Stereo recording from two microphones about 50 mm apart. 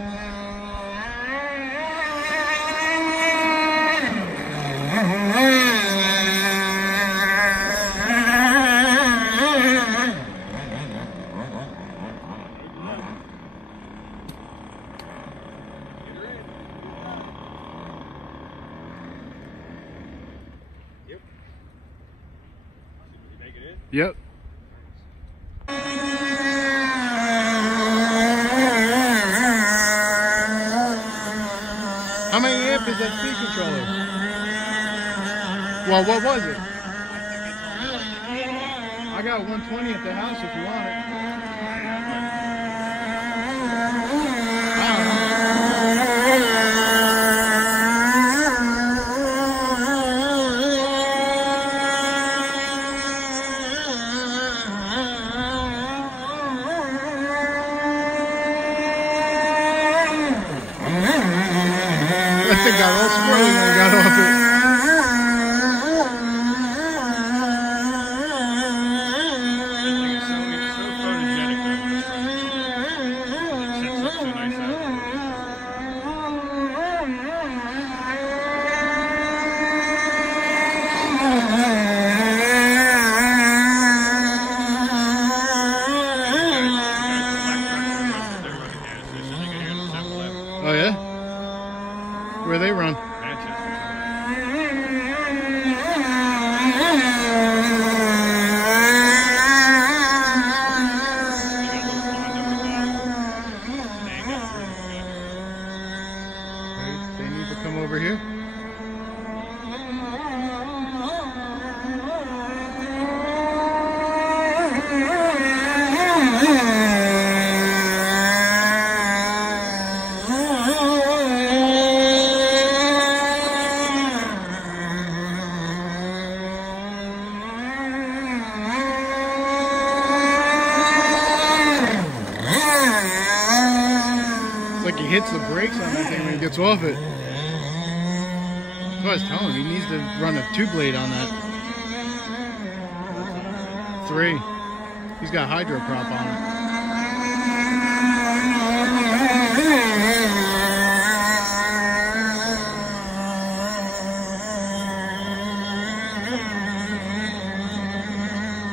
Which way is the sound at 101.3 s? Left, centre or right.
Right.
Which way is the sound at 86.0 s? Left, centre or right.
Right.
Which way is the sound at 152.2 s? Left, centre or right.
Right.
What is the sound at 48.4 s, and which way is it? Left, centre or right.
Music, centre.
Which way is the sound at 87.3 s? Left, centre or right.
Right.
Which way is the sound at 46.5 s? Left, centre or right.
Centre.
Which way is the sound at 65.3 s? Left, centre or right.
Right.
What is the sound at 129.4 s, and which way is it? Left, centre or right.
Motorboat, centre.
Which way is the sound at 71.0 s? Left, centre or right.
Centre.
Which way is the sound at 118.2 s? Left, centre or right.
Right.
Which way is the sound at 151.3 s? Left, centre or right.
Right.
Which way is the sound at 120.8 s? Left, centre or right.
Right.